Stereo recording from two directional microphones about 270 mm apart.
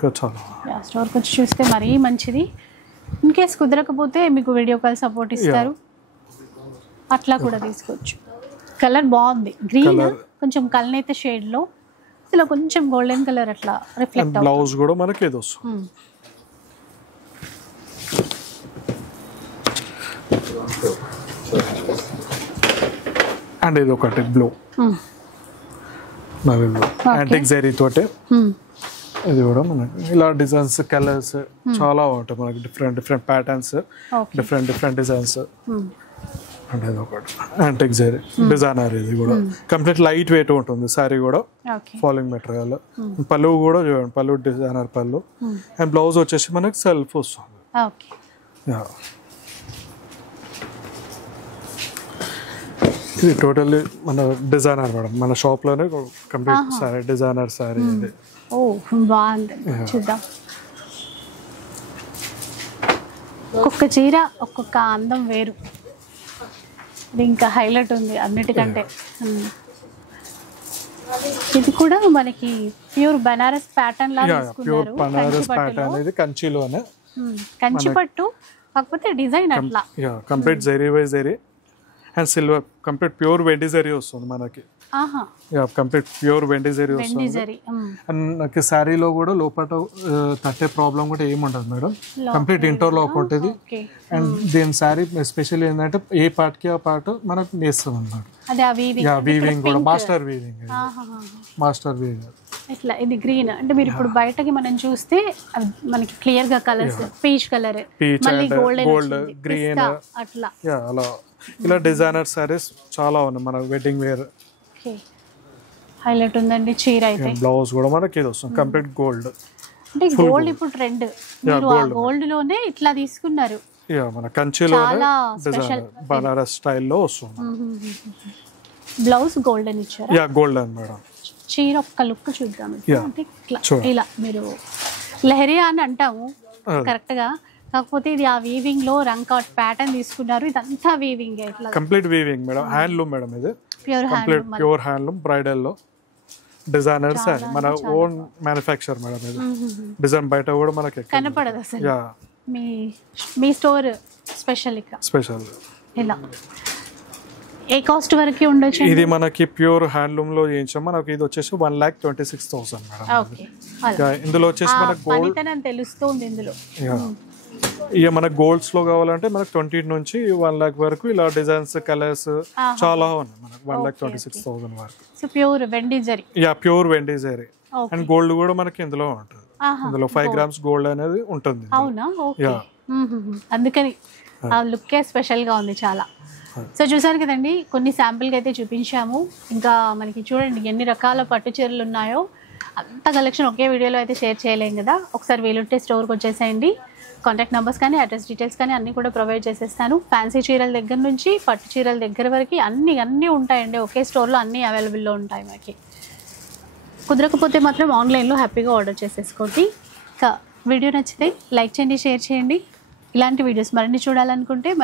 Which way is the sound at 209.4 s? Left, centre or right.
Centre.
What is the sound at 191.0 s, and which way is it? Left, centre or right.
A woman's voice, centre.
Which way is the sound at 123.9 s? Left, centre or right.
Centre.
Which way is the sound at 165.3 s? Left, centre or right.
Centre.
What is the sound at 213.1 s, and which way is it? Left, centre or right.
A woman's voice, centre.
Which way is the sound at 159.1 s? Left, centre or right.
Centre.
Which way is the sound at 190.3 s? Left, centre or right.
Centre.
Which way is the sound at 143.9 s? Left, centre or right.
Centre.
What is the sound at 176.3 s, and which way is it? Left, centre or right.
Speech, centre.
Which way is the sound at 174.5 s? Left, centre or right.
Left.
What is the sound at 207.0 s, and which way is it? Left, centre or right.
A woman's voice, centre.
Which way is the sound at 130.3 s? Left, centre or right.
Centre.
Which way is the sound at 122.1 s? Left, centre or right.
Centre.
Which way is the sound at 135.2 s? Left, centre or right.
Centre.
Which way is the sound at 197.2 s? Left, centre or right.
Centre.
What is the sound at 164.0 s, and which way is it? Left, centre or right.
Speech, centre.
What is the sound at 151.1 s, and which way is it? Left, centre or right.
Speech, centre.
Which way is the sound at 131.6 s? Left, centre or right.
Centre.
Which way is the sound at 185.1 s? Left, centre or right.
Centre.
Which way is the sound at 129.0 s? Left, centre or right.
Centre.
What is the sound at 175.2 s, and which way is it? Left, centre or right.
A woman's voice, centre.